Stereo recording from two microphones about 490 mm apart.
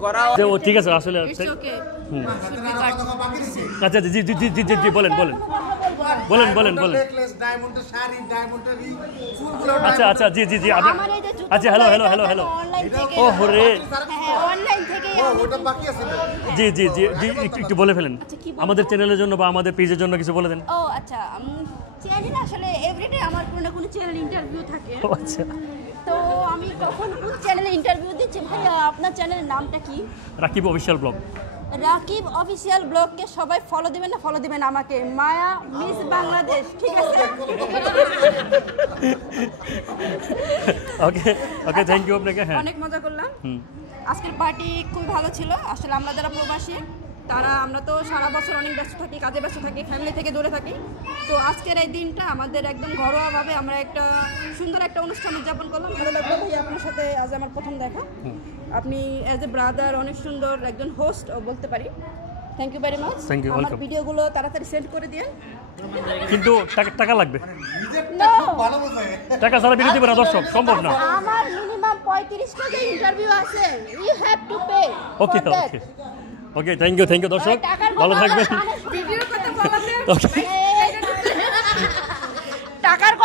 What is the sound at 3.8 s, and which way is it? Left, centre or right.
A man's voice, centre.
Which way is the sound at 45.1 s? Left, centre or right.
Right.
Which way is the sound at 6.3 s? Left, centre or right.
Left.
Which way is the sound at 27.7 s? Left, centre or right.
Right.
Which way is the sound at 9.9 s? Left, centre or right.
Left.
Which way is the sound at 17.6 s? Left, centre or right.
Left.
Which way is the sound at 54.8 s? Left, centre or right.
Right.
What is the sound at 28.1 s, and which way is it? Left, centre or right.
Speech, right.